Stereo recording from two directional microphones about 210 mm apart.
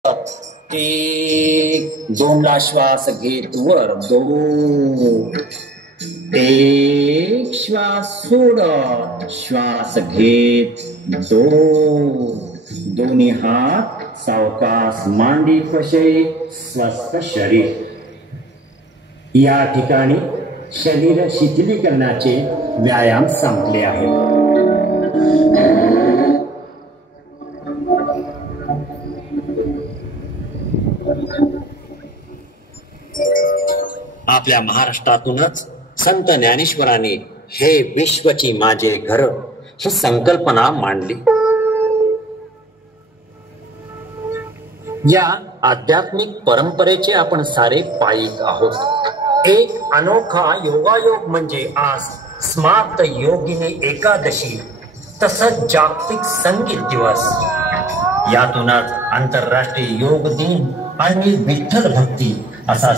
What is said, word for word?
एक दोनला श्वास घेत वर दोन, एक श्वास सोड, श्वास घेत दोन, दोन्ही हात सावकाश मांडी पशे, स्वस्थ शरीर. या ठिकाणी शरीर शिथिलीकरणाचे व्यायाम संपले आहेत. आपल्या महाराष्ट्रातूनच संत ज्ञानेश्वरांनी हे विश्वची माझे घर ही संकल्पना मांडली. या आध्यात्मिक परंपरेचे आपण सारे पायीक आहोत. एक अनोखा योगायोग म्हणजे आज स्मार्त योगिनी एकादशी तसंच जागतिक संगीत दिवस. यातूनच आंतरराष्ट्रीय योग दिन आणि विठ्ठल भक्ती असा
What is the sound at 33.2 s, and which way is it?
Music, 40° left (ahead or behind).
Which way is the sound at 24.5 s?
40° left (ahead or behind).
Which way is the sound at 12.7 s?
60° right (ahead or behind).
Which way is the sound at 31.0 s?
50° left (ahead or behind).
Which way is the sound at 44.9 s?
15° right (ahead or behind).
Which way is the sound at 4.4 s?
50° right (ahead or behind).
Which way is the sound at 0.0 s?
35° right (ahead or behind).